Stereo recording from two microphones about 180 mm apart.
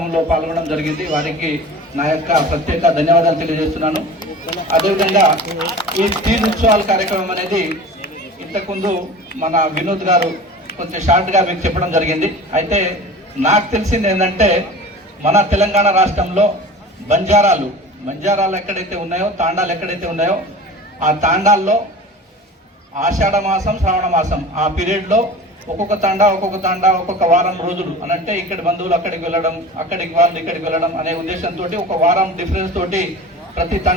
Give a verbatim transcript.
పాల్గొనడం జరిగింది. వారికి నా యొక్క ప్రత్యేక ధన్యవాదాలు తెలియజేస్తున్నాను. అదేవిధంగా ఈ తీజ్ ఉత్సవాల కార్యక్రమం అనేది ఇంతకుముందు మన వినోద్ గారు కొంచెం షార్ట్గా మీకు చెప్పడం జరిగింది. అయితే నాకు తెలిసింది ఏంటంటే మన తెలంగాణ రాష్ట్రంలో బంజారాలు బంజారాలు ఎక్కడైతే ఉన్నాయో, తాండాలు ఎక్కడైతే ఉన్నాయో, ఆ తాండాల్లో ఆషాఢ మాసం శ్రావణ మాసం ఆ పీరియడ్లో ఒక్కొక్క తాండా ఒక్కొక్క తాండా ఒక్కొక్క వారం రోజులు అని అంటే ఇక్కడి బంధువులు అక్కడికి వెళ్ళడం, అక్కడికి వాళ్ళు ఇక్కడికి వెళ్ళడం అనే ఉద్దేశంతో ఒక వారం డిఫరెన్స్ తోటి ప్రతి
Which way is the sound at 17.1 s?
40° right (ahead or behind).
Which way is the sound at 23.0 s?
45° right (ahead or behind).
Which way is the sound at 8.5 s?
45° right (ahead or behind).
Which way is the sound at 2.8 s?
40° right (ahead or behind).